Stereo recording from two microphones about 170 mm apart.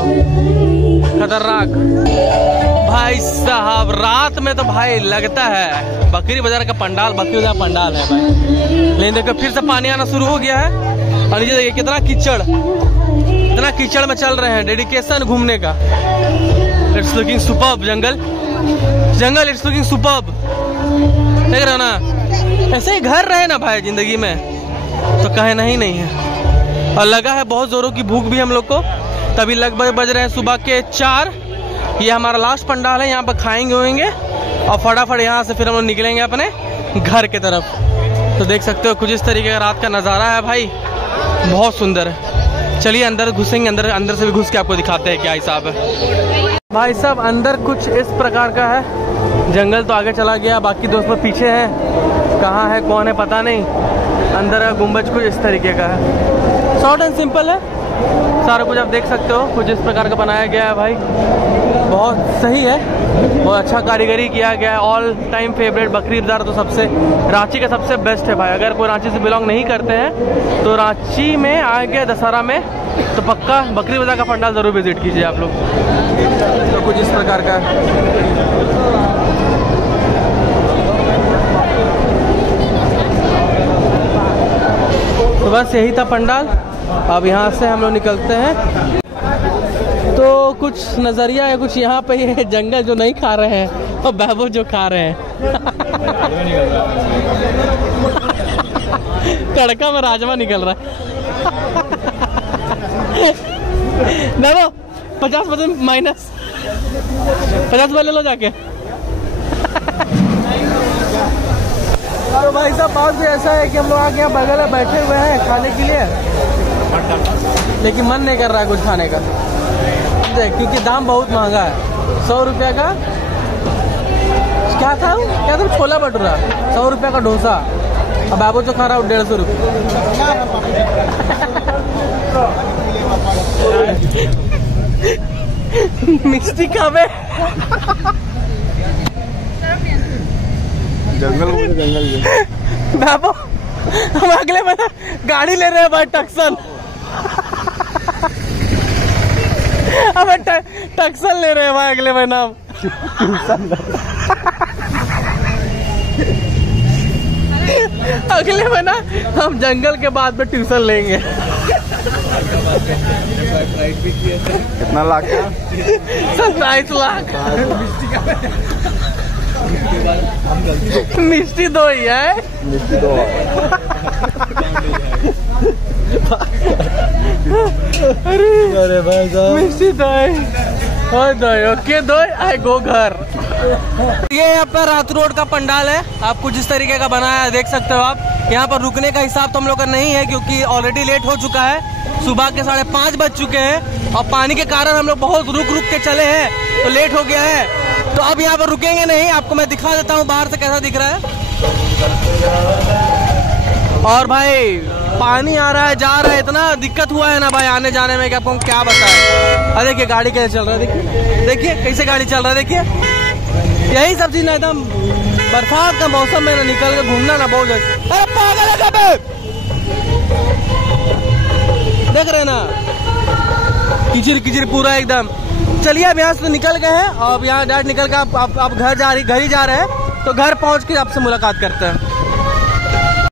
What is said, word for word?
खतरनाक भाई साहब। रात में तो भाई लगता है बकरी बाजार का पंडाल, बकरी बाजार पंडाल है भाई। लेकिन देखो फिर से पानी आना शुरू हो गया है और ये देखिए कितना कीचड़, इतना कीचड़ में चल रहे हैं। डेडिकेशन घूमने का। It's looking superb. Jungle jungle it's looking superb. देख रहे हो ना, ऐसे ही घर रहे ना भाई जिंदगी में तो कहे नहीं नहीं है। और लगा है बहुत जोरों की भूख भी हम लोग को। तभी लगभग बज रहे हैं सुबह के चार। ये हमारा लास्ट पंडाल है, यहाँ पर खाएंगे होंगे और फटाफट यहाँ से फिर हम लोग निकलेंगे अपने घर के तरफ। तो देख सकते हो कुछ इस तरीके का रात का नज़ारा है भाई, बहुत सुंदर। चलिए अंदर घुसेंगे, अंदर अंदर से भी घुस के आपको दिखाते हैं क्या हिसाब है भाई साहब। अंदर कुछ इस प्रकार का है। जंगल तो आगे चला गया, बाकी दोस्त लोग पीछे हैं। कहाँ है कौन है पता नहीं। अंदर का गुम्बज कुछ इस तरीके का है, शॉर्ट एंड सिंपल है सारा कुछ। आप देख सकते हो कुछ इस प्रकार का बनाया गया है भाई, बहुत सही है, बहुत अच्छा कारीगरी किया गया है। ऑल टाइम फेवरेट बकरी बाजार तो सबसे रांची का सबसे बेस्ट है भाई। अगर कोई रांची से बिलोंग नहीं करते हैं तो रांची में आएंगे दशहरा में तो पक्का बकरी बाजार का पंडाल ज़रूर विजिट कीजिए आप लोग। तो कुछ इस प्रकार का तो बस यही था पंडाल। अब यहाँ से हम लोग निकलते हैं। तो कुछ नज़रिया है कुछ यहाँ पे ये जंगल जो नहीं खा रहे हैं और बाबू जो खा रहे हैं तड़का में राजमा निकल रहा है। बाबू पचास परसेंट माइनस, पचास रुपये ले लो जाके। तो भाई साहब बात भी ऐसा है कि हम लोग आके यहाँ बगल में बैठे हुए हैं खाने के लिए, लेकिन मन नहीं कर रहा है कुछ खाने का क्योंकि दाम बहुत महंगा है। सौ रुपया का क्या था क्या था छोला भटूरा, सौ रुपया का डोसा। अब बाबू जो खा रहा हूँ डेढ़ सौ रुपये। मिक्सटी खावे जंगल जंगल बाबू हम अगले महीना गाड़ी ले रहे हैं भाई टक्सन। हमें टक्सन ले रहे हैं भाई अगले महीना। अगले महीना हम जंगल के बाद में ट्यूशन लेंगे। कितना लाख का? सत्ताईस लाख। मिस्टी दो ही है, मिस्टी दो। अरे भाई साहब मिस्टी दो है, दो ओके दो आई गो घर। ये यहाँ पर रात रोड का पंडाल है, आप कुछ इस तरीके का बनाया है देख सकते हो आप। यहाँ पर रुकने का हिसाब तो हम लोग का नहीं है क्योंकि ऑलरेडी लेट हो चुका है, सुबह के साढ़े पाँच बज चुके हैं और पानी के कारण हम लोग बहुत रुक रुक के चले हैं तो लेट हो गया है। तो अब यहाँ पर रुकेंगे नहीं, आपको मैं दिखा देता हूँ बाहर से कैसा दिख रहा है। और भाई पानी आ रहा है जा रहा है, इतना दिक्कत हुआ है ना भाई आने जाने में कि आपको क्या बताएं। अरे देखिए गाड़ी कैसे चल रहा है, देखिए देखिए कैसे गाड़ी चल रहा है। देखिए यही सब चीज ना एकदम बरसात का मौसम में ना निकल के घूमना ना बहुत अरे पागल है। देख रहे ना किचिर किचिर पूरा एकदम। चलिए अब यहाँ से निकल गए हैं और यहाँ डायरेक्ट निकल के आप, आप, आप घर जा रही घर ही जा रहे हैं तो घर पहुँच के आपसे मुलाकात करते हैं।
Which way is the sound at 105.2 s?
35° left (ahead or behind).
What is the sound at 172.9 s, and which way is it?
Speech, 75° right (ahead or behind).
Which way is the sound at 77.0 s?
20° left (ahead or behind).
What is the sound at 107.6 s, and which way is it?
Speech, 50° left (ahead or behind).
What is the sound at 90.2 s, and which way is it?
A man's voice, 20° left (ahead or behind).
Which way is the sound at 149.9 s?
10° left (ahead or behind).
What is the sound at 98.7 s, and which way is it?
Speech, 25° left (ahead or behind).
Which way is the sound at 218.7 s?
30° right (ahead or behind).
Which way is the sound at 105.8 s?
45° left (ahead or behind).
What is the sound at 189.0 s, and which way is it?
Speech, 20° right (ahead or behind).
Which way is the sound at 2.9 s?
Centre (ahead or behind).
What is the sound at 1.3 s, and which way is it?
Music, 5° right (ahead or behind).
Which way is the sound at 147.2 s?
25° left (ahead or behind).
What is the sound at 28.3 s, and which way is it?
A man's voice, 15° left (ahead or behind).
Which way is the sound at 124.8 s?
20° left (ahead or behind).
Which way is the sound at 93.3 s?
20° left (ahead or behind).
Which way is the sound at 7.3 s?
35° left (ahead or behind).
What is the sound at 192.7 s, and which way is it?
A man's voice, 20° right (ahead or behind).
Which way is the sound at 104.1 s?
50° left (ahead or behind).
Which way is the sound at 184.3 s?
25° right (ahead or behind).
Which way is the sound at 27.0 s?
5° left (ahead or behind).